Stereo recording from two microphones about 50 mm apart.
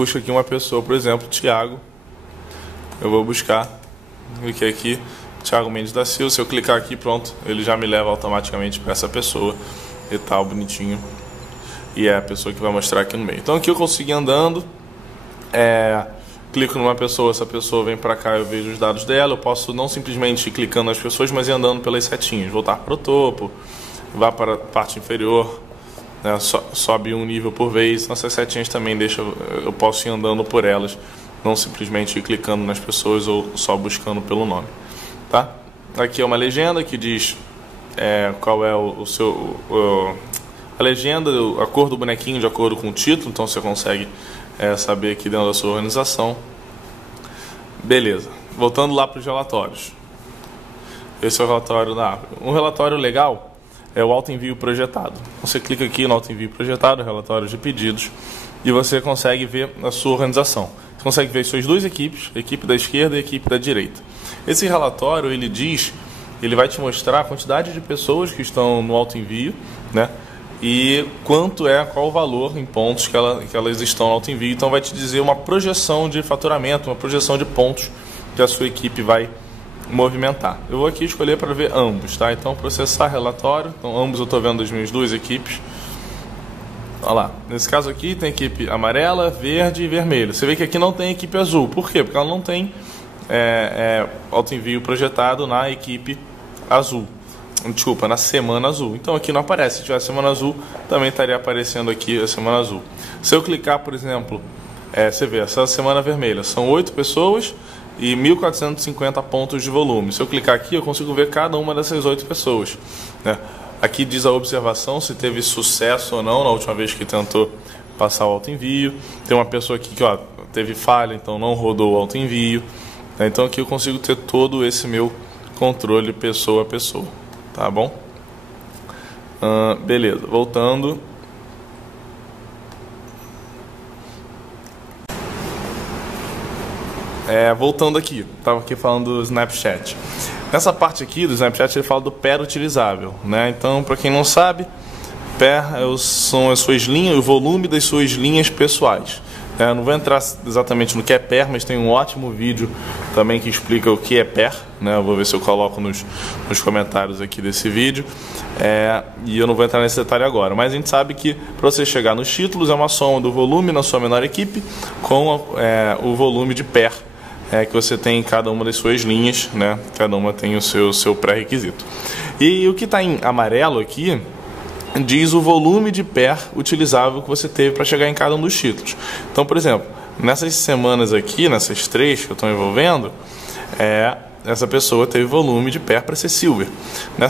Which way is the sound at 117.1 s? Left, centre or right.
Centre.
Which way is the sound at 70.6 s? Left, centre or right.
Centre.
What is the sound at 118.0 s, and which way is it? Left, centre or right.
A man's voice, right.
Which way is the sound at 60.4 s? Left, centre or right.
Right.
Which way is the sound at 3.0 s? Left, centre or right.
Right.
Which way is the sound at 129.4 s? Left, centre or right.
Centre.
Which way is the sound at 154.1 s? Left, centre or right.
Centre.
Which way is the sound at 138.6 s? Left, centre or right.
Right.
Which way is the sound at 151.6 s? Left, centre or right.
Left.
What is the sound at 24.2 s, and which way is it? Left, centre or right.
A man's voice, centre.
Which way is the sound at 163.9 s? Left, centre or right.
Centre.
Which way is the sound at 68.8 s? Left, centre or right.
Right.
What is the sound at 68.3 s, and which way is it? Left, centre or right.
Speech, right.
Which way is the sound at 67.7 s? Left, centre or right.
Right.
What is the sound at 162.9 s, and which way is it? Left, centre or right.
Speech, centre.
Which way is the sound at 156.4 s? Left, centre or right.
Centre.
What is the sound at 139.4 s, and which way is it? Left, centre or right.
Speech, centre.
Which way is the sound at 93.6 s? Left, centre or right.
Centre.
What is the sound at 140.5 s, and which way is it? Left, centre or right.
Speech, centre.